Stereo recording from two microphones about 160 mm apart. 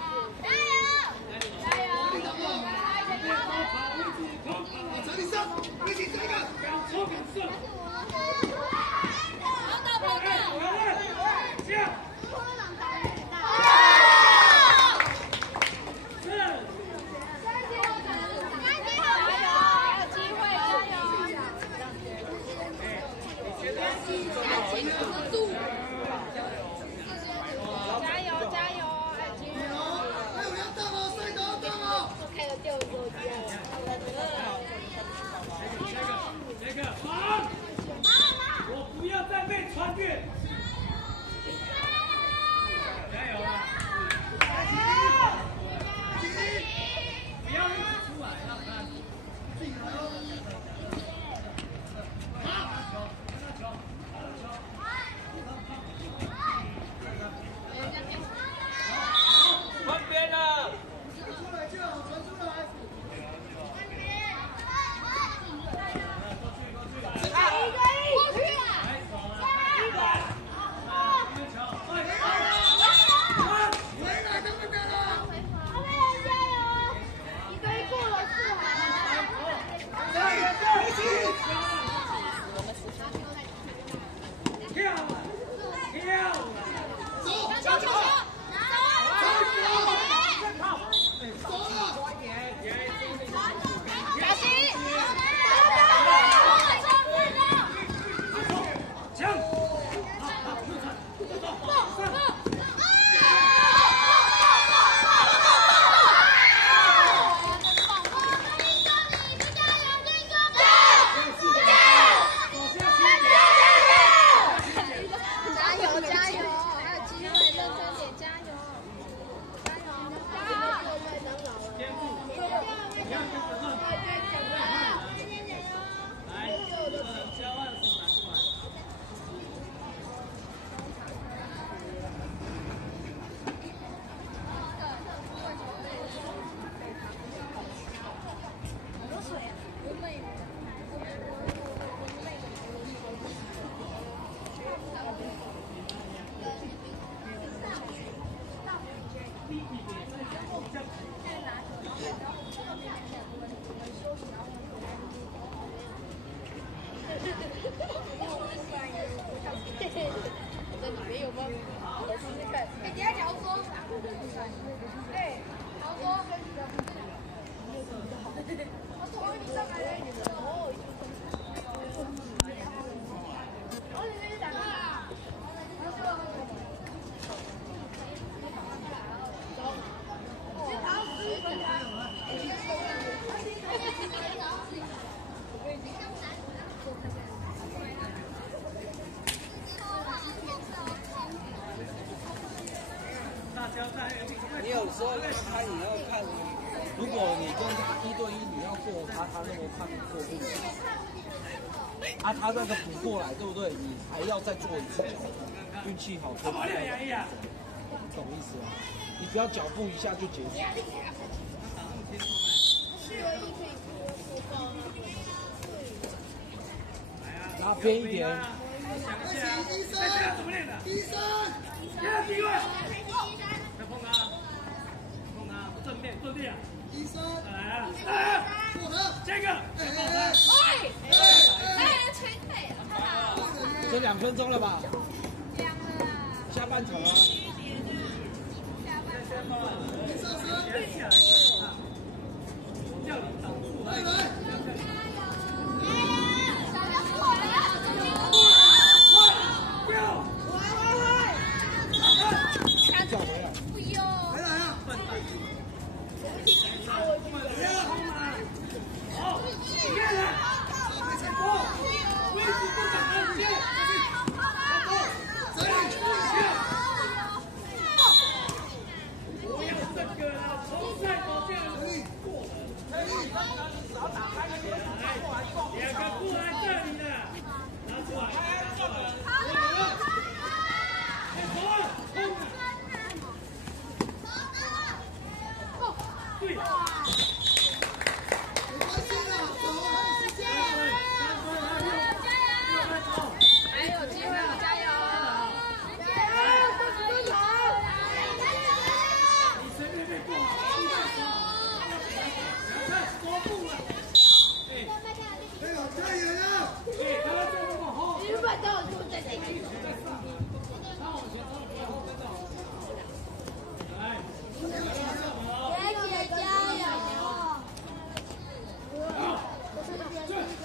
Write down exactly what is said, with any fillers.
你有时候他也要看，如果你跟他一对一，你要过他，他认为他过不了，啊，他那个补过来，对不对？你还要再做一次脚，运气好，可以懂意思吗？你不要脚步一下就结束。拉偏一点。医生，怎么练的？医生，第一位。再碰他，碰他，正面对面。医生，来啊，来，这个，哎，哎，捶腿了，这两分钟了吧？两了。下半场了。下半场。接下来，叫你挡住，来来。 叫回来！不要！回来啊！笨蛋！好，里面来！好，位置不敢安静。好，这里出去。不要这个了，重赛保镖容易过人。只要打开一点，过来过。两个过来这里的，拿出来。过来。对，没关系的，走，加油！还有机会了，加油！加油！这几个人，你随便便过好，多步了，哎，哎呦，加油啊！哎，他们这么往后，日本都有在进去。他往前走，往后跟着，来。 加油！加油！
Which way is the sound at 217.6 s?
60° right (ahead or behind).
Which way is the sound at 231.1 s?
25° right (ahead or behind).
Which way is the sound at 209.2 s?
55° right (ahead or behind).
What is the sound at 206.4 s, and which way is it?
A man's voice, centre (ahead or behind).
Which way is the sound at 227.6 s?
15° right (ahead or behind).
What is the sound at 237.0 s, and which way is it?
Speech, 20° right (ahead or behind).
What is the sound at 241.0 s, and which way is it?
Fire alarm, 20° right (ahead or behind).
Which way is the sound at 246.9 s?
15° right (ahead or behind).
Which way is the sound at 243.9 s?
35° right (ahead or behind).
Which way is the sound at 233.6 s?
70° right (ahead or behind).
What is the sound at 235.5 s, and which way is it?
Child singing, 80° right.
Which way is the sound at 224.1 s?
30° right (ahead or behind).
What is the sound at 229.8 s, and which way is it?
Buzzer, 35° right (ahead or behind).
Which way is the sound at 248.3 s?
35° right (ahead or behind).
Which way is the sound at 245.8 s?
40° left (ahead or behind).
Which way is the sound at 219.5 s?
35° right (ahead or behind).